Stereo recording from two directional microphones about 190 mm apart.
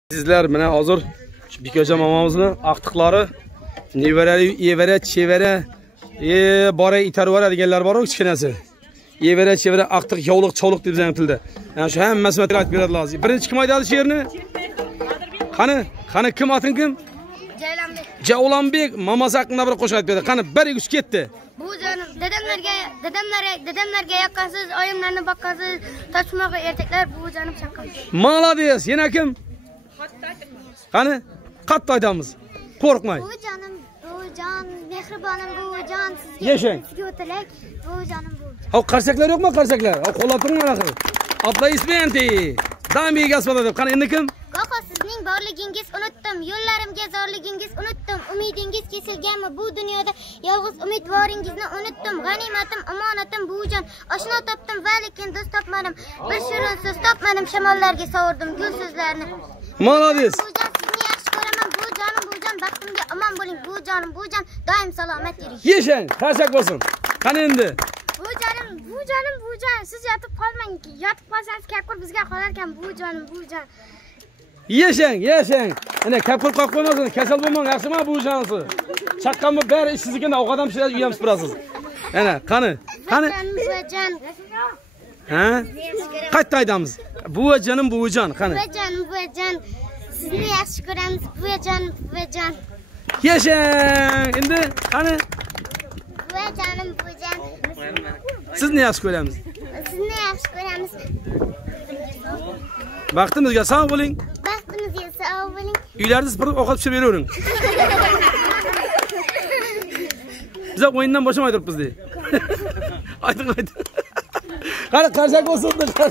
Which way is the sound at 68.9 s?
Centre (ahead or behind).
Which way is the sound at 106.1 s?
Centre (ahead or behind).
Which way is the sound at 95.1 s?
55° right (ahead or behind).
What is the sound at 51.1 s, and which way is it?
A child's voice, 5° left (ahead or behind).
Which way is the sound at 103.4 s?
Centre (ahead or behind).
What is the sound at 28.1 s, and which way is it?
Speech, 5° left (ahead or behind).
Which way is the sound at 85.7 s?
40° right (ahead or behind).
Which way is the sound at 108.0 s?
45° right (ahead or behind).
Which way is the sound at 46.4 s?
Centre (ahead or behind).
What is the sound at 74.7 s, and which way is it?
Speech, centre (ahead or behind).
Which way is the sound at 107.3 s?
55° right (ahead or behind).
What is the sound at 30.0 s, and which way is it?
A woman's voice, 50° right (ahead or behind).